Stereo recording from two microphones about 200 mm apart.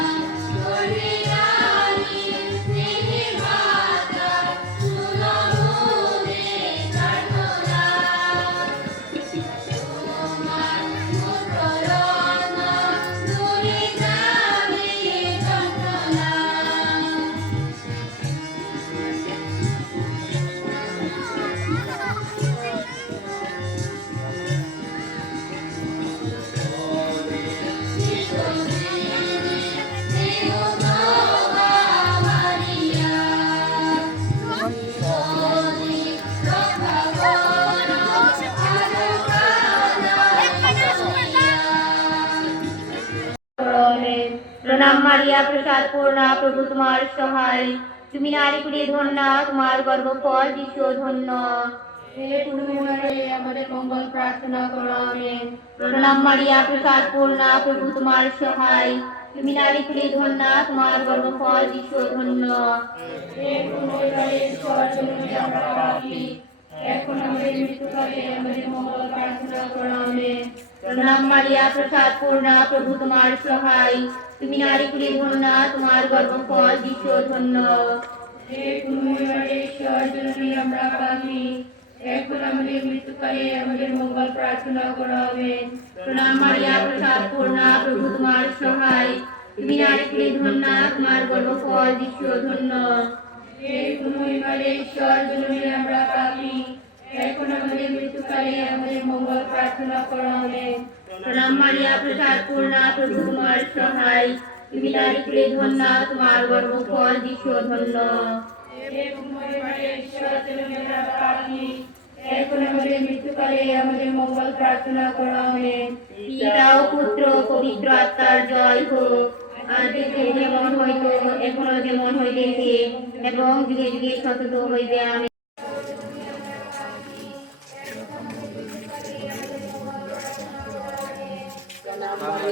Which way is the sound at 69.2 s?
40° left (ahead or behind).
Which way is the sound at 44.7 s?
10° left (ahead or behind).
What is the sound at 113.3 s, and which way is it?
A woman's voice, 35° left (ahead or behind).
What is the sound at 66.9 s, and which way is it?
Chant, 35° left (ahead or behind).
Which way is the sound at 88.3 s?
45° left (ahead or behind).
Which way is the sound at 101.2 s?
40° left (ahead or behind).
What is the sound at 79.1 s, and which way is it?
A woman's voice, 35° left (ahead or behind).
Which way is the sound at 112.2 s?
35° left (ahead or behind).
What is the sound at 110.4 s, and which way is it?
Chant, 40° left (ahead or behind).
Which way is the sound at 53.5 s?
20° left (ahead or behind).